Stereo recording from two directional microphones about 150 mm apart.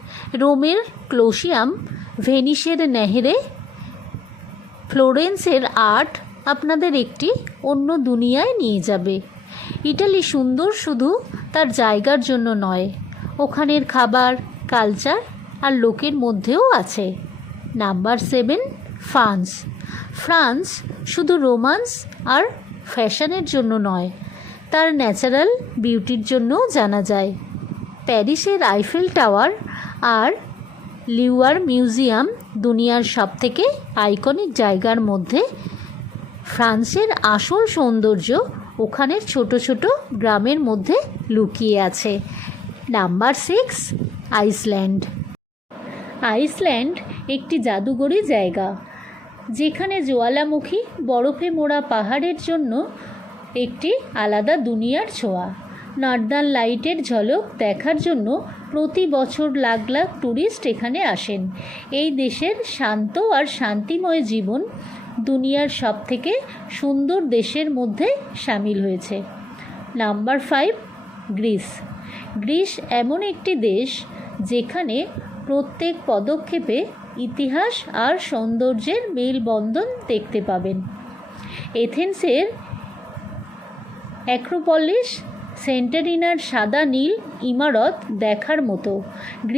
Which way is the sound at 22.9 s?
15° left (ahead or behind).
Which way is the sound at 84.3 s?
5° left (ahead or behind).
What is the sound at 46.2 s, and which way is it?
A woman's voice, 5° left (ahead or behind).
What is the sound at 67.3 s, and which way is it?
A woman's voice, 5° left (ahead or behind).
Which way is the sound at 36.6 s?
15° left (ahead or behind).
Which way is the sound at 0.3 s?
20° left (ahead or behind).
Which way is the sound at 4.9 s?
25° left (ahead or behind).